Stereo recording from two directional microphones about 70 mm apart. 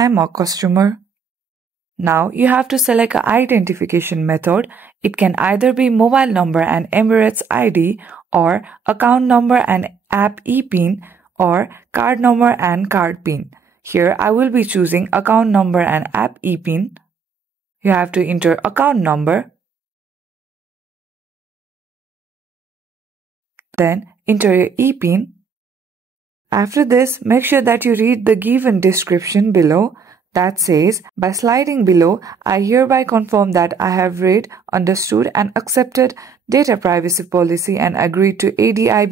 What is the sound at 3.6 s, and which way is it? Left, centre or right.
Speech, right.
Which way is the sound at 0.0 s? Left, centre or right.
Right.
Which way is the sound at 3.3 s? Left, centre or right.
Right.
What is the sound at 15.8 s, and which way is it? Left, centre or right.
Speech, right.